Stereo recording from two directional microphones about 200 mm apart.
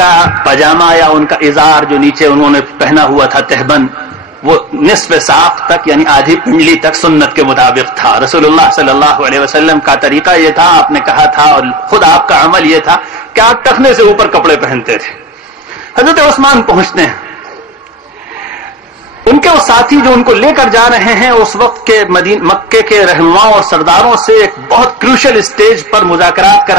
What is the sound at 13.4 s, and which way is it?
Speech, 25° right (ahead or behind).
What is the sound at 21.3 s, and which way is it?
Speech, 25° right (ahead or behind).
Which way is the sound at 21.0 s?
10° right (ahead or behind).